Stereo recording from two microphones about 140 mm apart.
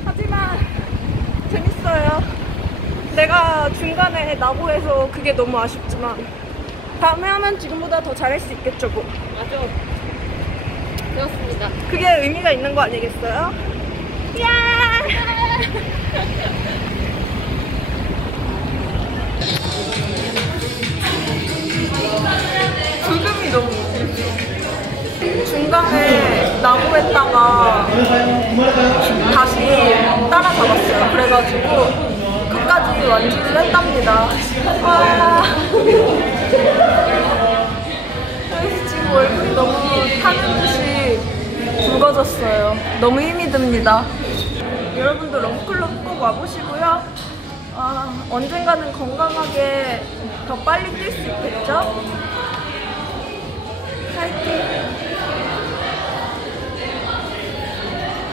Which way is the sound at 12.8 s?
5° right (ahead or behind).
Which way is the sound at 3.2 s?
Centre (ahead or behind).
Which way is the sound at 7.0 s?
15° right (ahead or behind).